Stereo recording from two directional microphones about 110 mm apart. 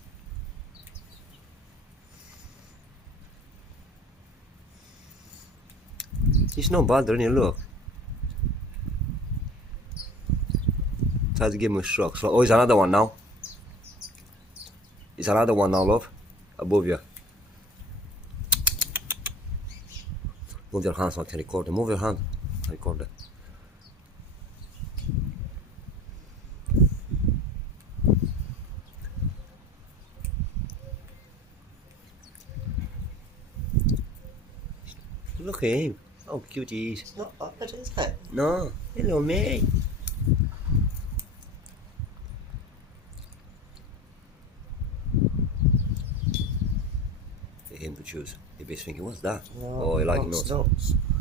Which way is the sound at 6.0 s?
Centre (ahead or behind).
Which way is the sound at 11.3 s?
5° right (ahead or behind).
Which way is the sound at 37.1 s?
40° right (ahead or behind).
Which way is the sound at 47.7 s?
5° right (ahead or behind).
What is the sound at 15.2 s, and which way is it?
Speech, 10° right (ahead or behind).